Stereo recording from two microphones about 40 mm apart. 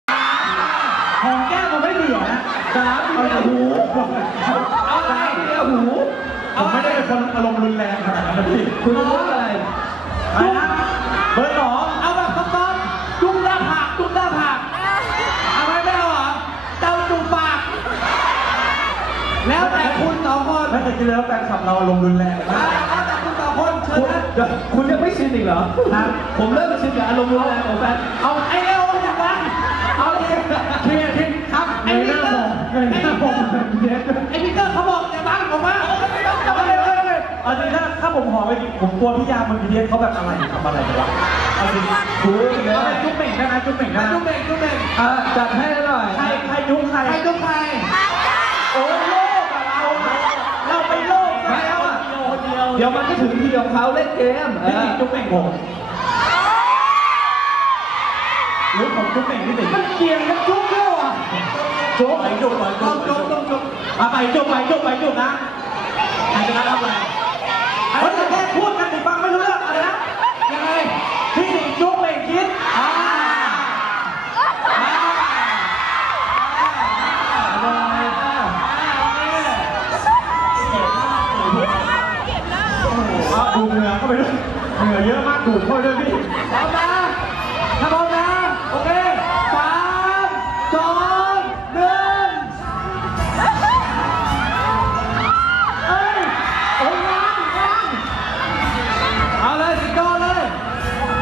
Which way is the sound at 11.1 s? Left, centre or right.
Centre.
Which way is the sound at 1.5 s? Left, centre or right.
Left.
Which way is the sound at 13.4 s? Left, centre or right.
Left.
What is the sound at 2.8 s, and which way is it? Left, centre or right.
Speech, left.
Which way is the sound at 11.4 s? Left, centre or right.
Left.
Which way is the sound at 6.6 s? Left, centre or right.
Left.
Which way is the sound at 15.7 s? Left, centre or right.
Centre.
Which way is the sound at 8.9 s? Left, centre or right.
Left.